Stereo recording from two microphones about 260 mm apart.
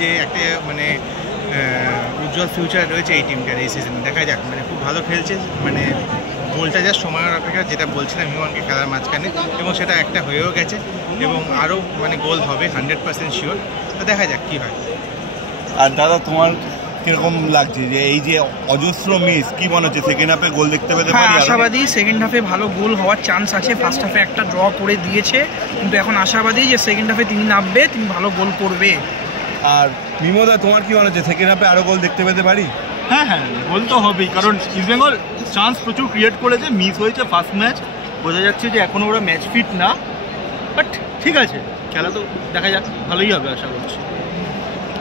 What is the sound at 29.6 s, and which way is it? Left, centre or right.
A man's voice, right.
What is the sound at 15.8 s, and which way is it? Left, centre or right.
A man's voice, right.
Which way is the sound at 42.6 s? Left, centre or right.
Centre.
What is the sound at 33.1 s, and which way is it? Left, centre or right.
A man's voice, centre.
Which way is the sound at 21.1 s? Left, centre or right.
Centre.